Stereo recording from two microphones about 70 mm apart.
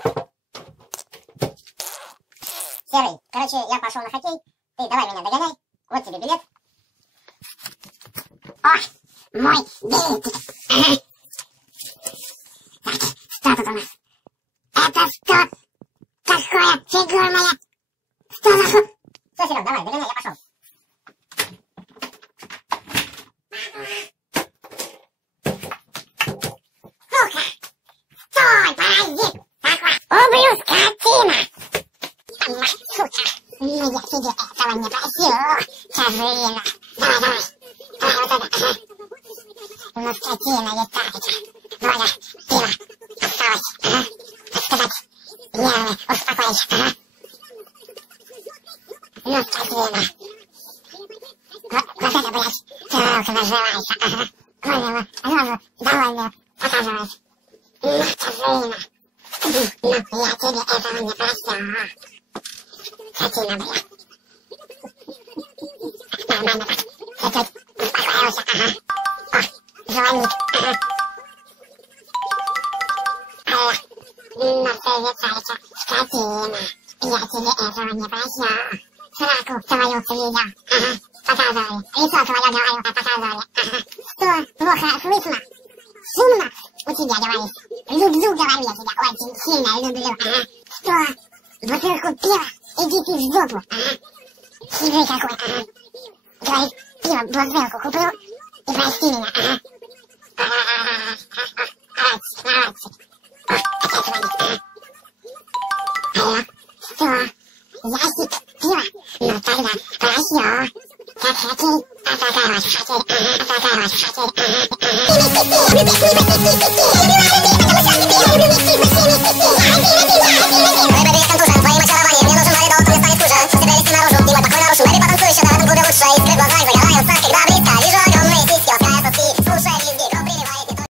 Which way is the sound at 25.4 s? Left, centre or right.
Centre.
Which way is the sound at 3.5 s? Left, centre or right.
Centre.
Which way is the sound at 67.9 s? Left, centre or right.
Centre.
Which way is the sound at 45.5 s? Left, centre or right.
Centre.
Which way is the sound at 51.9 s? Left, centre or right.
Right.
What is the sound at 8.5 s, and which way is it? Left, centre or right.
Speech, centre.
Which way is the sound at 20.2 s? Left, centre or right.
Centre.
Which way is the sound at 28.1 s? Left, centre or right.
Centre.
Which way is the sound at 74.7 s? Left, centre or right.
Centre.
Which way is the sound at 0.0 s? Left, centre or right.
Centre.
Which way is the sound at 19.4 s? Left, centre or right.
Centre.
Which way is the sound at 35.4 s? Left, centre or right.
Centre.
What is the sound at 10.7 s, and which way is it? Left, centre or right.
Goat, centre.